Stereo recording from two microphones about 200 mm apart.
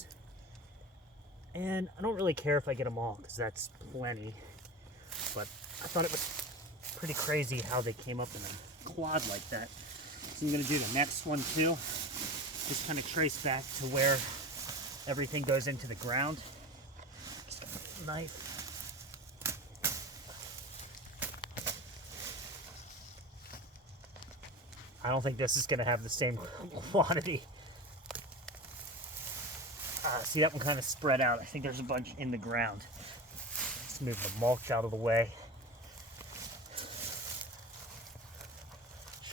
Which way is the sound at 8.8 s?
35° right (ahead or behind).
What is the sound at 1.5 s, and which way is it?
Speech, 10° right (ahead or behind).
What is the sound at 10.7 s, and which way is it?
Speech, 30° right (ahead or behind).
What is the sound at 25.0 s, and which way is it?
Speech, 25° right (ahead or behind).